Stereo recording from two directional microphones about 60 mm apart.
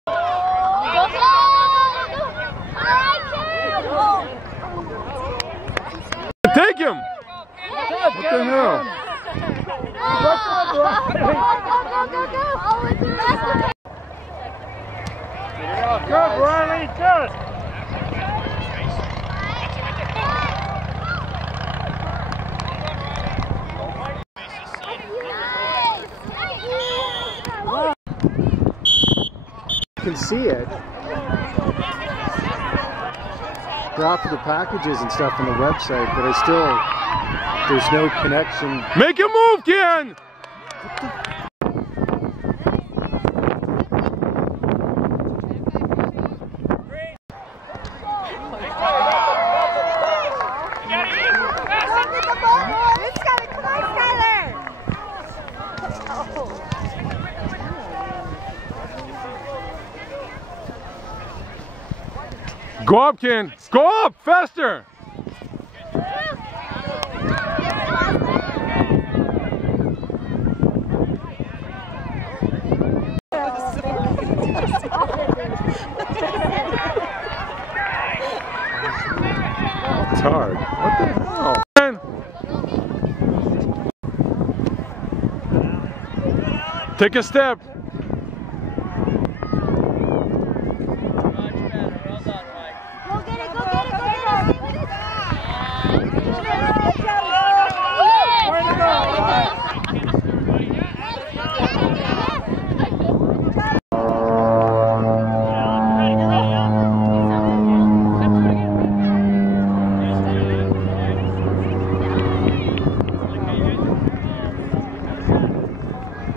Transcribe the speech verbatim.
Take him! What the hell? Good, Riley, good! You can see it. Drop the packages and stuff on the website, but I still, there's no connection. Make a move, Ken! Go up, Ken! Go up! Faster! It's hard. What the hell? Take a step.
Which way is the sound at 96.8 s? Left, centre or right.
Left.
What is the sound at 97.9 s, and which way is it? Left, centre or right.
Run, right.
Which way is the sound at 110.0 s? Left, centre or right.
Centre.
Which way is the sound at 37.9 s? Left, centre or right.
Right.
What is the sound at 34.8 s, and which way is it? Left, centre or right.
Speech, left.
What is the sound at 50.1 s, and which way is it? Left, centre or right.
Run, right.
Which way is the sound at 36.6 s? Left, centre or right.
Right.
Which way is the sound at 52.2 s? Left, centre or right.
Right.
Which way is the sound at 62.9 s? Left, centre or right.
Left.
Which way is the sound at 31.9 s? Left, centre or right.
Centre.